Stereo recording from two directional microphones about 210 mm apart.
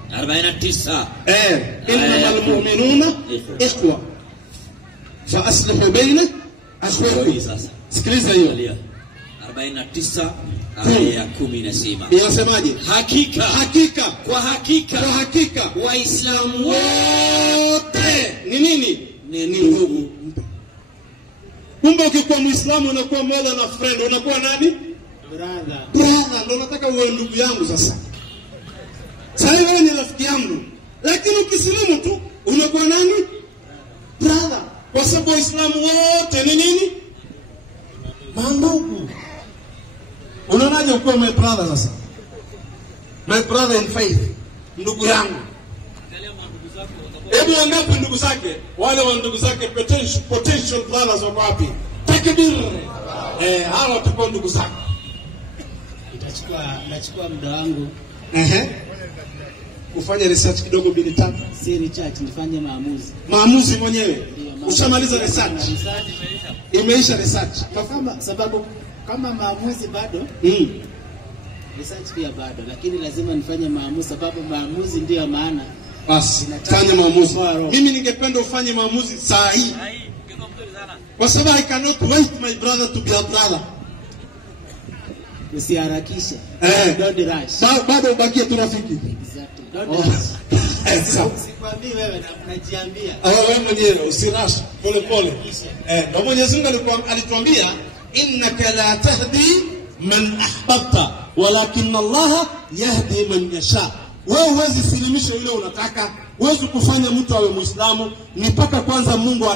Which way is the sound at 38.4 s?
25° left (ahead or behind).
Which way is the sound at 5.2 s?
55° left (ahead or behind).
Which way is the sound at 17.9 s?
55° left (ahead or behind).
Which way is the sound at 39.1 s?
Centre (ahead or behind).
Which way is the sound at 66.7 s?
50° left (ahead or behind).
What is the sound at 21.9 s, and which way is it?
Speech, 50° left (ahead or behind).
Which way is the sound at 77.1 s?
55° left (ahead or behind).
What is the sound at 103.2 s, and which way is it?
A man's voice, 20° left (ahead or behind).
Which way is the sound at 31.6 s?
55° left (ahead or behind).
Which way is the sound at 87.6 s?
55° left (ahead or behind).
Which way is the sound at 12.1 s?
60° left (ahead or behind).